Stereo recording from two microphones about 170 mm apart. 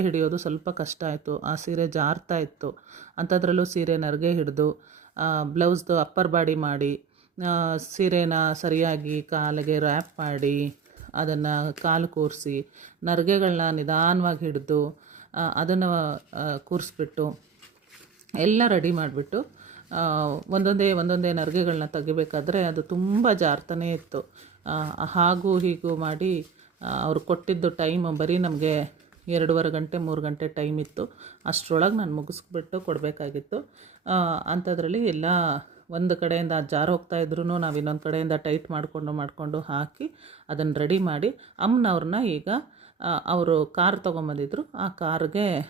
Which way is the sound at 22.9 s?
35° right (ahead or behind).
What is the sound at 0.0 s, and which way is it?
Speech, 45° right (ahead or behind).